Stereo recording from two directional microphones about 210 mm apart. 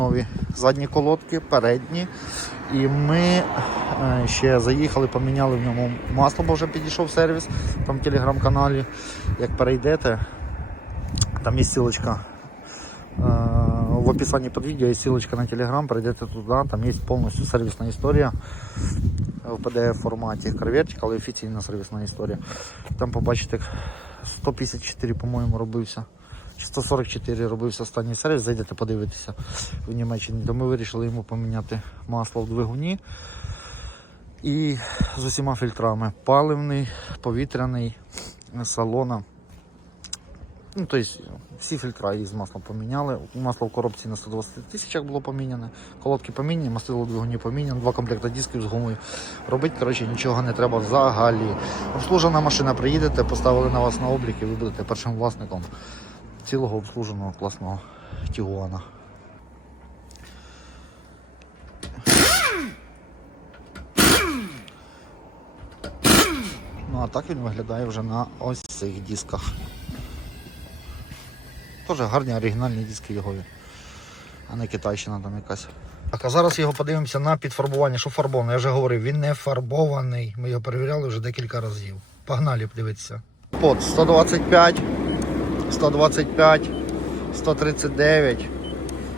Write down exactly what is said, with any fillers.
Нові задні колодки, передні. І ми ще заїхали, поміняли в ньому масло, бо вже підійшов сервіс, там в телеграм-каналі. Як перейдете, там є ссылочка в описанні під відео, є ссылочка на телеграм, перейдете туди, там є повністю сервісна історія в пі ді еф форматі, Car Vertical, офіційна сервісна історія. Там побачите, сто п'ятдесят чотири, по-моєму, робився. сто сорок чотири робився останній сервіс, зайдете подивитися в Німеччині, то ми вирішили йому поміняти масло в двигуні і з усіма фільтрами, паливний, повітряний, салона, ну тобто всі фільтра із маслом поміняли, масло в коробці на сто двадцять тисячах було поміняне, колодки поміняні, мастило в двигуні поміняне, два комплекти дисків з гумою, робити, коротше, нічого не треба взагалі. Обслужена машина, приїдете, поставили на вас на облік і ви будете першим власником цілого обслуженого класного Тігуана. Ну а так він виглядає вже на ось цих дисках. Теж гарні оригінальні диски йогові, а не китайщина там якась. Так, а зараз його подивимося на підфарбування, що фарбовано. Я вже говорив, він не фарбований, ми його перевіряли вже декілька разів. Погнали подивитися. Под сто двадцять п'ять, сто двадцять п'ять, сто тридцять дев'ять,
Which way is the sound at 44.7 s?
10° left (ahead or behind).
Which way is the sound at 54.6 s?
5° left (ahead or behind).